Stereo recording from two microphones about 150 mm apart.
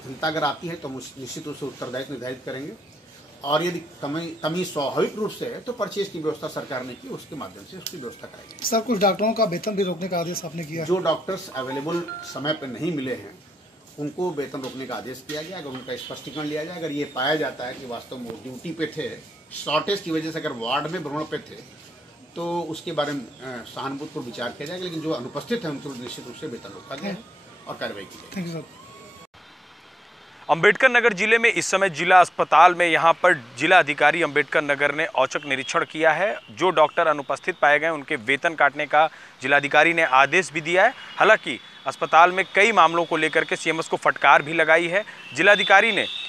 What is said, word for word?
भिन्नता अगर आती है तो हम निश्चित रूप से उत्तरदायित्व निर्धारित करेंगे, और यदि कमी कमी स्वाभाविक रूप से है तो परचेज की व्यवस्था सरकार ने की, उसके माध्यम से उसकी व्यवस्था कराएगी। सर, कुछ डॉक्टरों का वेतन भी रोकने का आदेश आपने किया? जो डॉक्टर्स अवेलेबल समय पर नहीं मिले हैं उनको वेतन रोकने का आदेश किया गया। अगर उनका स्पष्टीकरण लिया जाए, अगर ये पाया जाता है कि वास्तव में वो ड्यूटी पे थे, शॉर्टेज की वजह से अगर वार्ड में भ्रमण पे थे, तो उसके बारे में सहानुभूतिपूर्ण विचार किया जाएगा, लेकिन जो अनुपस्थित है उनको निश्चित रूप से वेतन रोका गया और कार्रवाई की जाएगी। Thank you sir. Ambedkar Nagar जिले में इस समय जिला अस्पताल में यहाँ पर जिला अधिकारी अंबेडकर नगर ने औचक निरीक्षण किया है। जो डॉक्टर अनुपस्थित पाए गए उनके वेतन काटने का जिलाधिकारी ने आदेश भी दिया है। हालांकि अस्पताल में कई मामलों को लेकर के सीएमएस को फटकार भी लगाई है। जिलाधिकारी ने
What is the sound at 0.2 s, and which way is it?
Speech, 25° left (ahead or behind).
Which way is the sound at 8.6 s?
75° left (ahead or behind).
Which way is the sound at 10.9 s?
20° left (ahead or behind).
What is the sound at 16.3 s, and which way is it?
Speech, 25° left (ahead or behind).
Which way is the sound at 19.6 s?
5° left (ahead or behind).